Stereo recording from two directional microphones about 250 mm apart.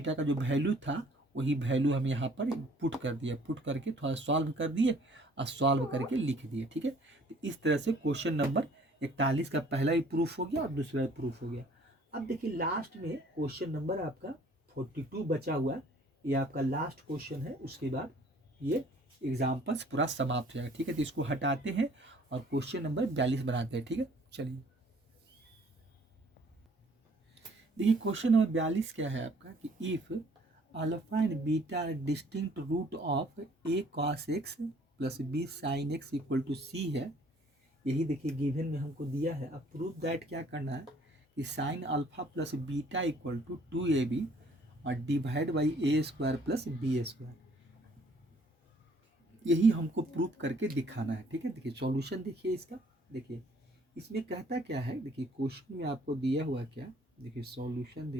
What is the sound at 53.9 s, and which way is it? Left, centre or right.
Speech, right.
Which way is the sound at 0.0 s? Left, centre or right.
Right.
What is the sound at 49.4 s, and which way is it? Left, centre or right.
Speech, right.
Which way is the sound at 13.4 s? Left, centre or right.
Right.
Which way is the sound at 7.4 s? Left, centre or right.
Right.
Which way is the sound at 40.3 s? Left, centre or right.
Right.